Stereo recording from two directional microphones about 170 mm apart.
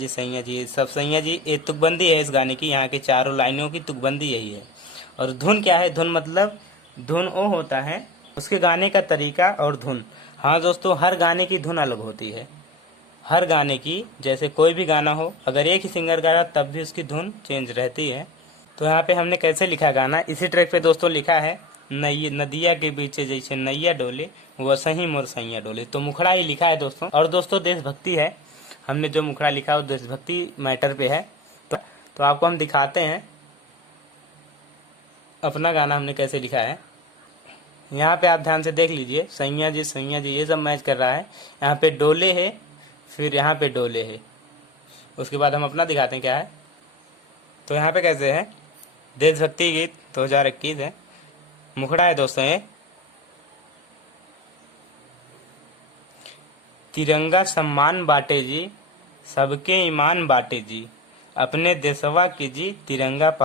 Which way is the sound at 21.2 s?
25° left (ahead or behind).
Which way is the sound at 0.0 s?
35° left (ahead or behind).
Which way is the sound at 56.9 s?
30° left (ahead or behind).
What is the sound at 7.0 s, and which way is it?
Speech, 10° left (ahead or behind).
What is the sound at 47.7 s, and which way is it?
A man's voice, 40° left (ahead or behind).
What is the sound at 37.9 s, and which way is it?
A man's voice, 25° left (ahead or behind).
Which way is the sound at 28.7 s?
5° left (ahead or behind).